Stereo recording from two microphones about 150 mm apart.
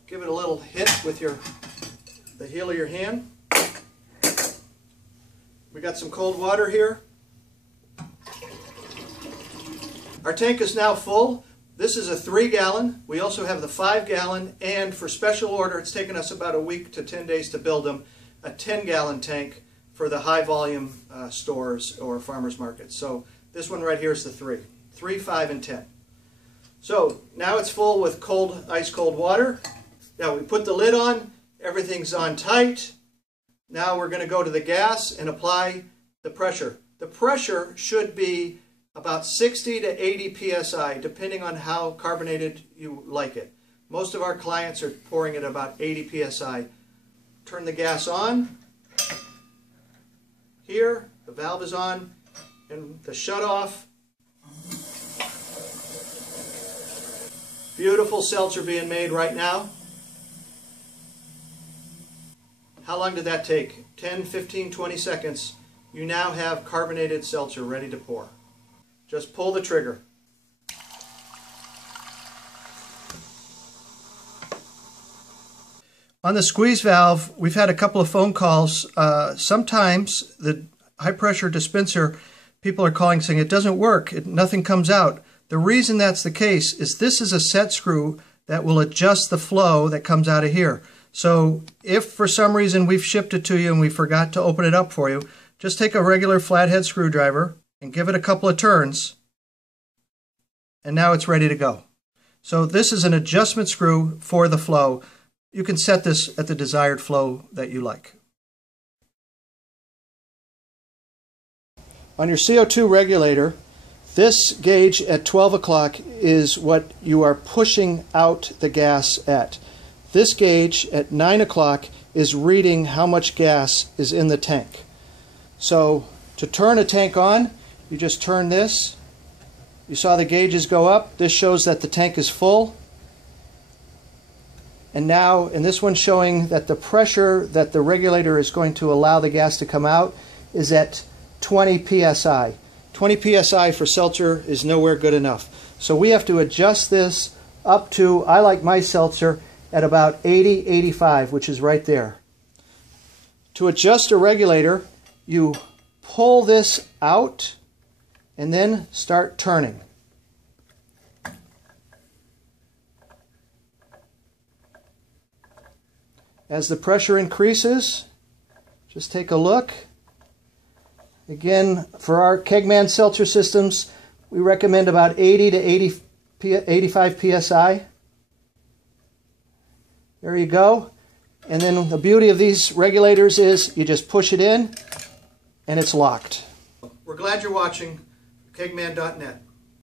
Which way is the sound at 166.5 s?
30° right (ahead or behind).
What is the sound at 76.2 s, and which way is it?
Speech, 5° right (ahead or behind).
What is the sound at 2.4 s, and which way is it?
Speech, centre (ahead or behind).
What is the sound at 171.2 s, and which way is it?
Speech, 30° right (ahead or behind).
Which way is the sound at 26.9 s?
5° left (ahead or behind).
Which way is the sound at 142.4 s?
40° right (ahead or behind).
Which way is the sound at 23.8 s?
Centre (ahead or behind).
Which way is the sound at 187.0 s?
Centre (ahead or behind).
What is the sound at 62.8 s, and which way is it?
Speech, centre (ahead or behind).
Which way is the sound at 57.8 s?
Centre (ahead or behind).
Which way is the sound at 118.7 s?
35° right (ahead or behind).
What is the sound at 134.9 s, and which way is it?
Speech, 40° right (ahead or behind).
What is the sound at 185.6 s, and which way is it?
Speech, 30° right (ahead or behind).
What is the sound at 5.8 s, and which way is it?
Speech, centre (ahead or behind).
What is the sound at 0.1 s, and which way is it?
Speech, 5° left (ahead or behind).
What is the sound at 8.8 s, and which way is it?
Water, 5° left (ahead or behind).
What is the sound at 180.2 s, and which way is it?
Speech, 30° right (ahead or behind).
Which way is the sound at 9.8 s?
5° left (ahead or behind).